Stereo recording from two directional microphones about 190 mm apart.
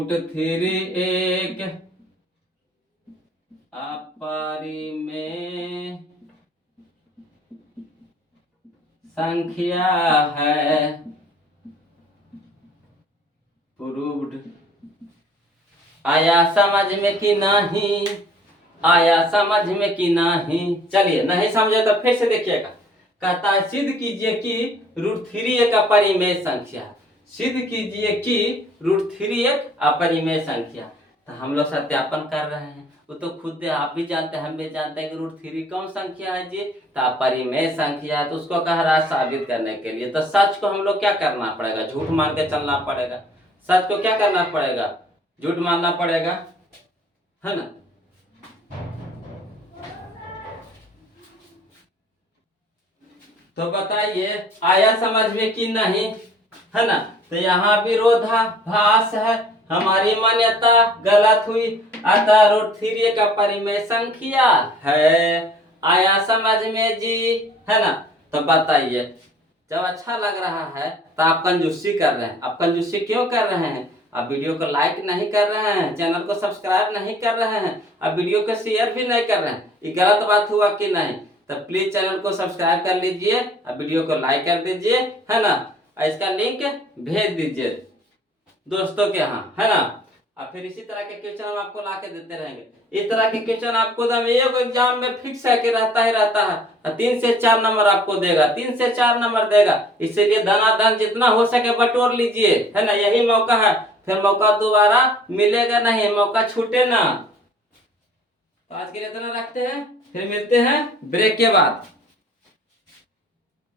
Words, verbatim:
Three एक अपरिमेय संख्या है। प्रूव्ड। आया समझ में कि नहीं? आया समझ में कि नहीं? चलिए, नहीं समझे तो फिर से देखिएगा। कहता है सिद्ध कीजिए कि रूट थ्री एक अपरिमेय संख्या। सिद्ध कीजिए कि रूट थ्री एक अपरिमेय संख्या। तो हम लोग सत्यापन कर रहे हैं। वो तो खुद आप भी जानते हैं, हम भी जानते हैं कि रूट थ्री कौन संख्या है जी? तो अपरिमेय संख्या है। तो उसको कह रहा है साबित करने के लिए। तो सच को हम लोग क्या करना पड़ेगा? झूठ मान के चलना पड़ेगा। सच को क्या करना पड़ेगा? झूठ मानना पड़ेगा, है ना। तो बताइए आया समझ में कि नहीं, है ना। तो यहाँ विरोधाभास है, हमारी मान्यता गलत हुई। अतः रूट थ्री एक अपरिमेय संख्या है। आया समझ में जी, है ना। तो बताइए, जब अच्छा लग रहा है तो आप कंजूसी कर रहे हैं। आप कंजूसी क्यों कर रहे हैं? आप वीडियो को लाइक नहीं कर रहे हैं, चैनल को सब्सक्राइब नहीं कर रहे हैं, आप वीडियो को शेयर भी नहीं कर रहे हैं। ये गलत बात हुआ कि नहीं? तो प्लीज चैनल को सब्सक्राइब कर लीजिए, अब वीडियो को लाइक कर दीजिए, है ना। इसका लिंक भेज दीजिए दोस्तों के यहाँ, है ना। अब फिर इसी तरह के क्वेश्चन हम आपको ला के देते रहेंगे। इस तरह के क्वेश्चन आपको एक एग्जाम में फिक्स है कि रहता ही रहता है। तीन से चार नंबर आपको देगा, तीन से चार नंबर देगा। इसीलिए धनाधन जितना हो सके बटोर लीजिए, है ना। यही मौका है, फिर मौका दोबारा मिलेगा नहीं, मौका छूटे ना। तो आज के लिए इतना रखते हैं, फिर मिलते हैं ब्रेक के बाद।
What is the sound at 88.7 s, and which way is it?
Speech, 10° right (ahead or behind).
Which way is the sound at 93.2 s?
10° right (ahead or behind).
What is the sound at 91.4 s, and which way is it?
Speech, 15° right (ahead or behind).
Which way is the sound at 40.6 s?
Centre (ahead or behind).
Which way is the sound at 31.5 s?
5° left (ahead or behind).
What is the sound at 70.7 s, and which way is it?
Speech, 15° right (ahead or behind).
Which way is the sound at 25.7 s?
10° right (ahead or behind).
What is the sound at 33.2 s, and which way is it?
Speech, 5° right (ahead or behind).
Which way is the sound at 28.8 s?
5° right (ahead or behind).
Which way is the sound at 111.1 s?
55° left (ahead or behind).